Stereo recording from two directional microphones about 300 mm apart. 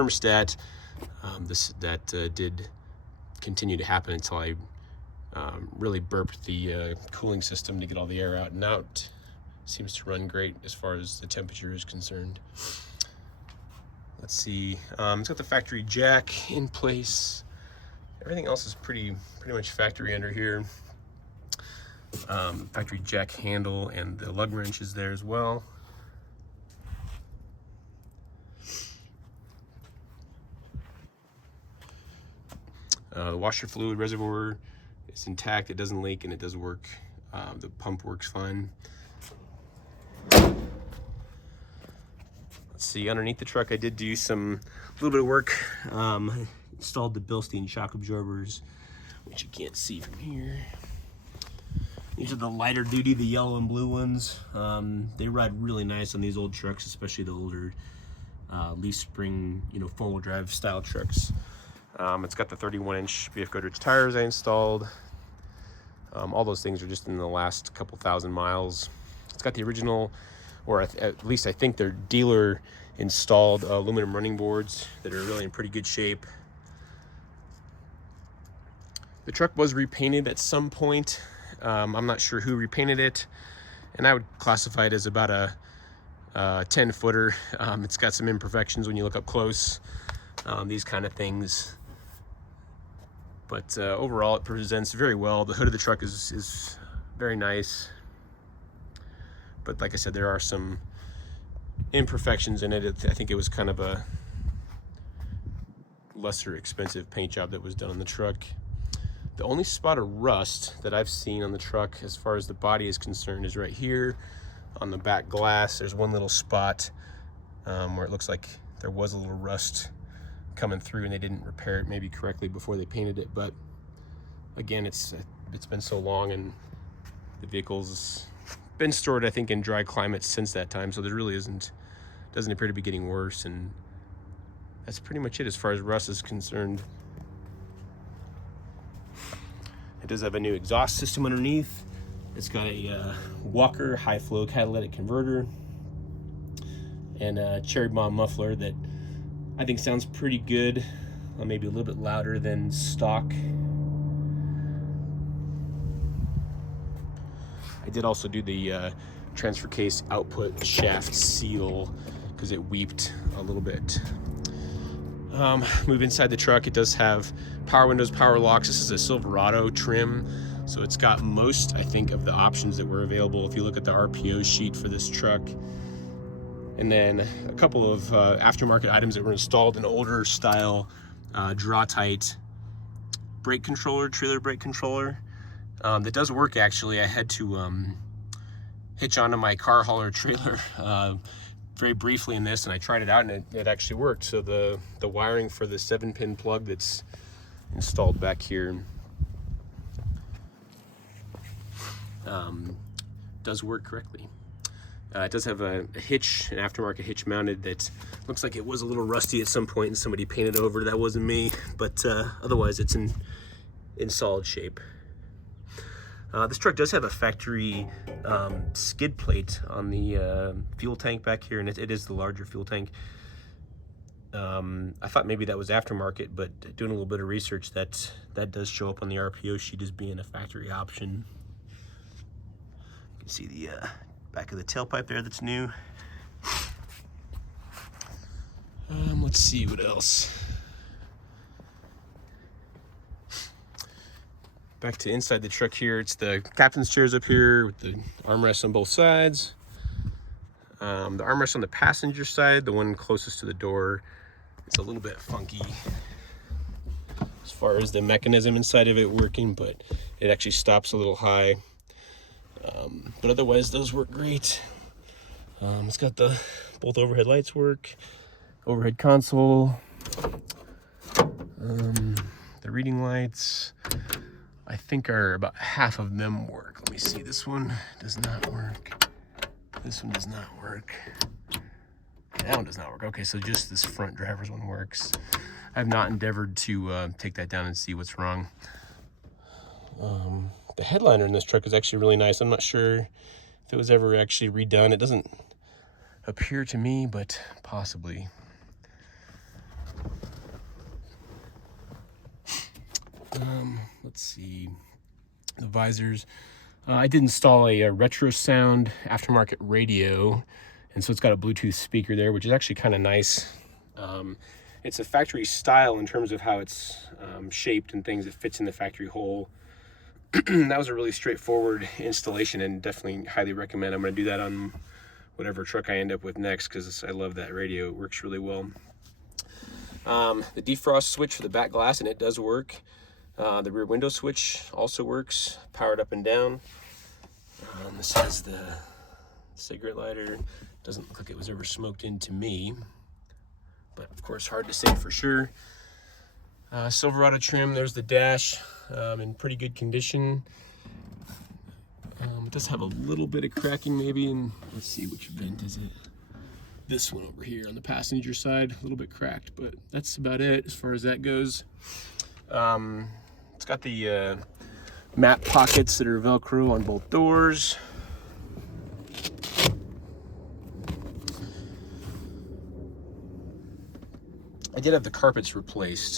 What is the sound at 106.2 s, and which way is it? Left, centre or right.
Speech, centre.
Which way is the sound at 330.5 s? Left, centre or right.
Left.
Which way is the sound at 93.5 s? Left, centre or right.
Centre.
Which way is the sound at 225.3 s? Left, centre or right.
Centre.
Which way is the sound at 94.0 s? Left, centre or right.
Centre.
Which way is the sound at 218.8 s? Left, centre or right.
Centre.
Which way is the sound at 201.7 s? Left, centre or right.
Centre.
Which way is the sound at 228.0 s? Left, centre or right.
Centre.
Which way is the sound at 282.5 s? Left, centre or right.
Centre.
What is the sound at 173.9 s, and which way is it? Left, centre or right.
Speech, centre.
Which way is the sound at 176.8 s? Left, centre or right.
Left.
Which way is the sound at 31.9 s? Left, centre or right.
Left.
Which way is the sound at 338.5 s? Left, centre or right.
Centre.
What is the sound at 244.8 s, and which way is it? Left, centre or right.
Speech, centre.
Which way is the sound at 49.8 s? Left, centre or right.
Centre.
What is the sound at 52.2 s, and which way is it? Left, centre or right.
Speech, centre.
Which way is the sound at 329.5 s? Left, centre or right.
Centre.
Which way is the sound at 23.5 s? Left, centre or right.
Centre.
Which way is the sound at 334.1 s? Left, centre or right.
Centre.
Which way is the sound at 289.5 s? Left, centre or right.
Centre.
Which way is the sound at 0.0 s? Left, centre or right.
Centre.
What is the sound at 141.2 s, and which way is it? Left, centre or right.
Speech, centre.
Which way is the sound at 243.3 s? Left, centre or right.
Centre.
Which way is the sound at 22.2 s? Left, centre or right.
Centre.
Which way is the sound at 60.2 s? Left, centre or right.
Centre.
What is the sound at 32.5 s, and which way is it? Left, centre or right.
Speech, centre.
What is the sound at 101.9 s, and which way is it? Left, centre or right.
Speech, centre.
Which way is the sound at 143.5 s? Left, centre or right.
Left.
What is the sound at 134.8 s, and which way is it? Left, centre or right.
Speech, centre.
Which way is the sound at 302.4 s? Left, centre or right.
Left.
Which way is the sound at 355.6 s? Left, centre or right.
Centre.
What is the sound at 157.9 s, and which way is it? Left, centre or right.
Speech, centre.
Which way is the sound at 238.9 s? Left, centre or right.
Centre.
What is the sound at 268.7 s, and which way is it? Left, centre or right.
Speech, centre.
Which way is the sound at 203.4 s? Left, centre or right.
Centre.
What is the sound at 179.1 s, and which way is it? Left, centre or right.
Speech, centre.